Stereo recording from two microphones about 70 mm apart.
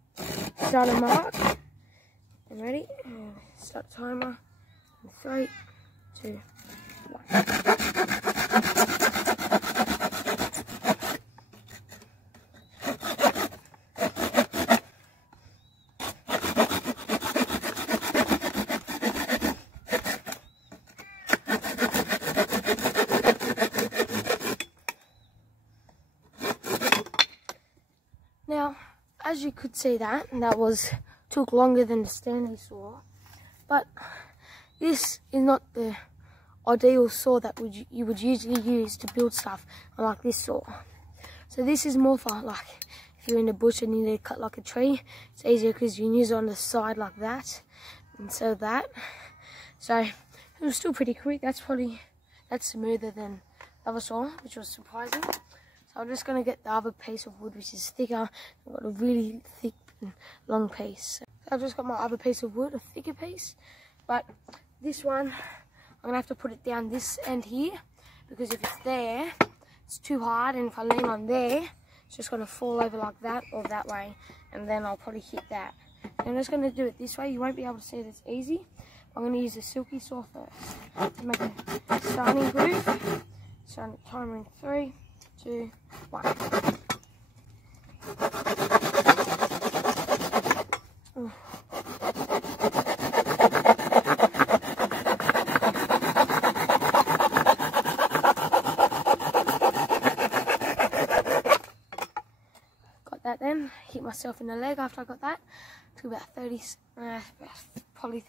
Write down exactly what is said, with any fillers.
start a mark. And ready? And start the timer. In three, two, one. Now, as you could see that, that was took longer than the Stanley saw, but this is not the ideal saw that would you would usually use to build stuff like this saw. So this is more for like if you're in the bush and you need to cut like a tree. It's easier because you can use it on the side like that instead of that. So it was still pretty quick. That's probably that's smoother than the other saw, which was surprising. So I'm just going to get the other piece of wood, which is thicker. I've got a really thick and long piece. So I've just got my other piece of wood, a thicker piece. But this one, I'm going to have to put it down this end here, because if it's there, it's too hard. And if I lean on there, it's just going to fall over like that or that way. And then I'll probably hit that. And I'm just going to do it this way. You won't be able to see it as easy. I'm going to use a silky saw first to make a starting groove. Starting the timer in three, two, one. Oh. Got that then. Hit myself in the leg after I got that. Took about thirty, uh, probably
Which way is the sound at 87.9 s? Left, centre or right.
Centre.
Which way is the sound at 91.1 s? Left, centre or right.
Centre.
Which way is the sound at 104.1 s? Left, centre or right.
Centre.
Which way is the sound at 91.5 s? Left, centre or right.
Left.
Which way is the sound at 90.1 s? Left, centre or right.
Centre.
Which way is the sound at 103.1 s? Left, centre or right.
Centre.